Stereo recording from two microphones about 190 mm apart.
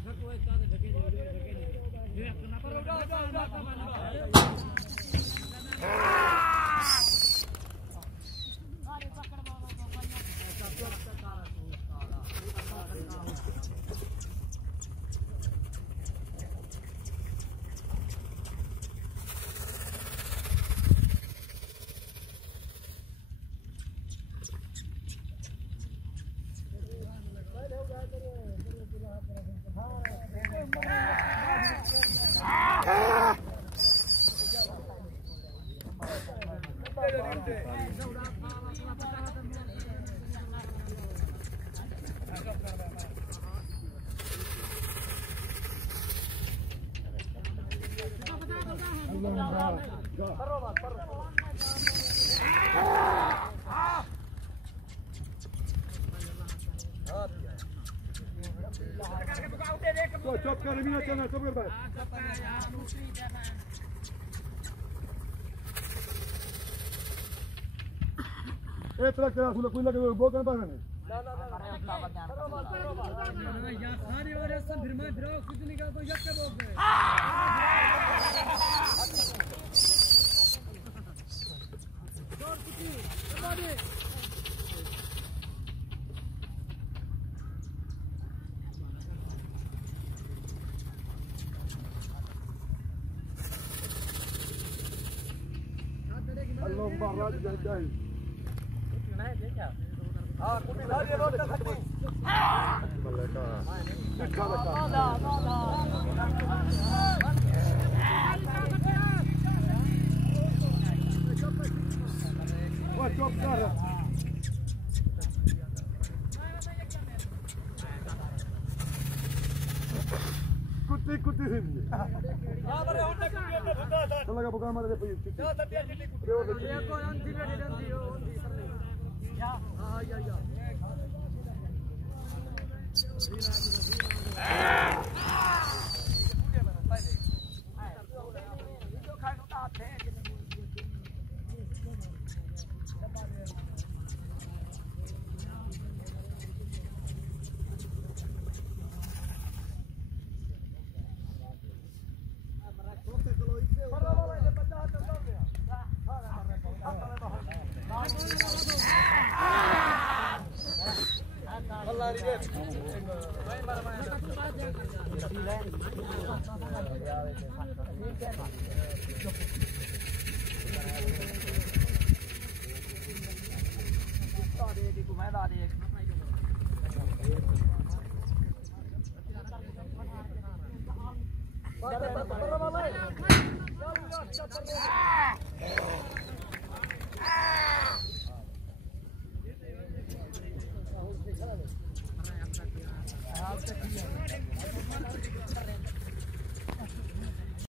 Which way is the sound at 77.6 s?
45° right (ahead or behind).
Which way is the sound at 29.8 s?
45° left (ahead or behind).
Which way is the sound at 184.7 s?
30° right (ahead or behind).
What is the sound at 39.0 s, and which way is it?
Vehicle, 55° left (ahead or behind).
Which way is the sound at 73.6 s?
60° right (ahead or behind).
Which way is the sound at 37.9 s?
25° left (ahead or behind).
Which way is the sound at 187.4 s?
30° left (ahead or behind).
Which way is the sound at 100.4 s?
15° left (ahead or behind).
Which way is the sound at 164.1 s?
30° right (ahead or behind).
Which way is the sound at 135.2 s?
30° left (ahead or behind).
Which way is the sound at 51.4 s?
60° right (ahead or behind).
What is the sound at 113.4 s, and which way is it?
Speech, 55° left (ahead or behind).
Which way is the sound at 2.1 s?
45° left (ahead or behind).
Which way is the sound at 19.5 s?
15° left (ahead or behind).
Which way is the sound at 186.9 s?
60° left (ahead or behind).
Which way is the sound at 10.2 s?
45° right (ahead or behind).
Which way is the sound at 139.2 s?
10° left (ahead or behind).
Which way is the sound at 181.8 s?
15° left (ahead or behind).